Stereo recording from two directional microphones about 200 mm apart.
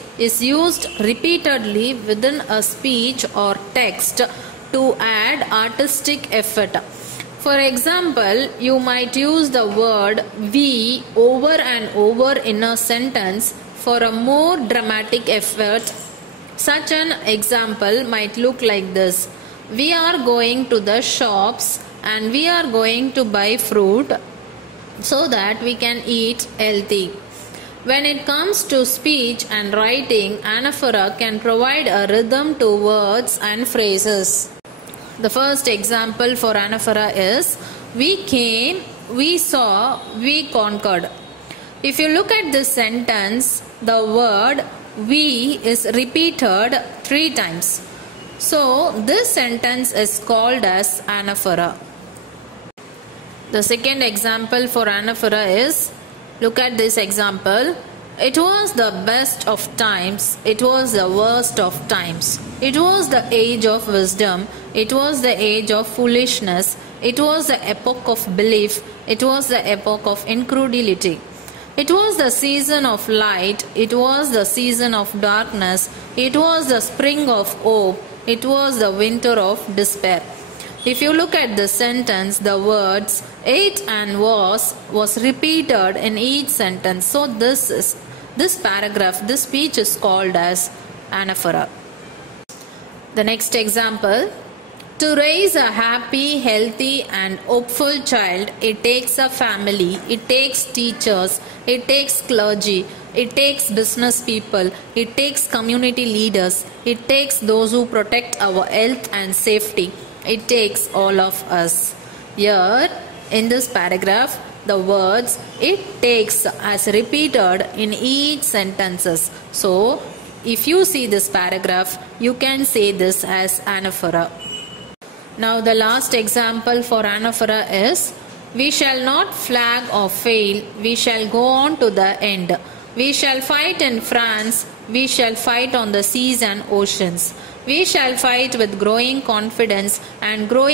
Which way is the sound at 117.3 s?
50° right (ahead or behind).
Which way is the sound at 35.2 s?
50° right (ahead or behind).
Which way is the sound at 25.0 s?
50° right (ahead or behind).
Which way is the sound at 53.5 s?
50° right (ahead or behind).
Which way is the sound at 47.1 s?
50° right (ahead or behind).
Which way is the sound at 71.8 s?
50° right (ahead or behind).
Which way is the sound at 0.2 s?
50° right (ahead or behind).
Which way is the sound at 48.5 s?
50° right (ahead or behind).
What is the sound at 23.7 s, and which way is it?
A woman's voice, 55° right (ahead or behind).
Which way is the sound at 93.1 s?
50° right (ahead or behind).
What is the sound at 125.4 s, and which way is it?
A woman's voice, 50° right (ahead or behind).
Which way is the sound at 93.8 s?
50° right (ahead or behind).